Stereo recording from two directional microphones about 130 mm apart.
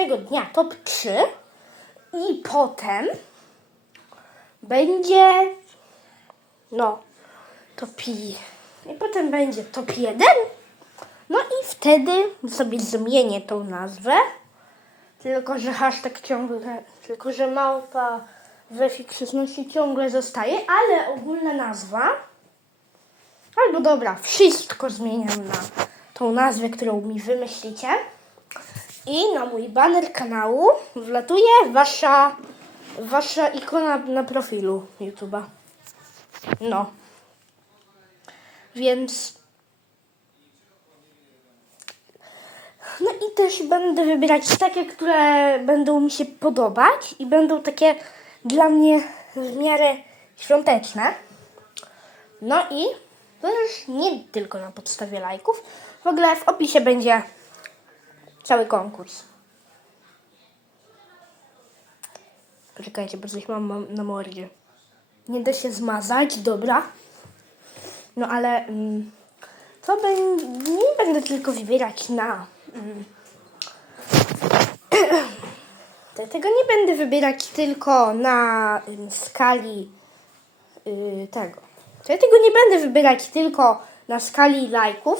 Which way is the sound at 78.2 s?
15° left (ahead or behind).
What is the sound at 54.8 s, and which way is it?
Speech, 10° left (ahead or behind).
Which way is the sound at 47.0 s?
15° right (ahead or behind).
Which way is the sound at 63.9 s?
10° left (ahead or behind).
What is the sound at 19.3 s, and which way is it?
A woman's voice, 30° left (ahead or behind).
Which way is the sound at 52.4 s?
30° left (ahead or behind).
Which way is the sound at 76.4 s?
5° left (ahead or behind).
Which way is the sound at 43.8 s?
15° left (ahead or behind).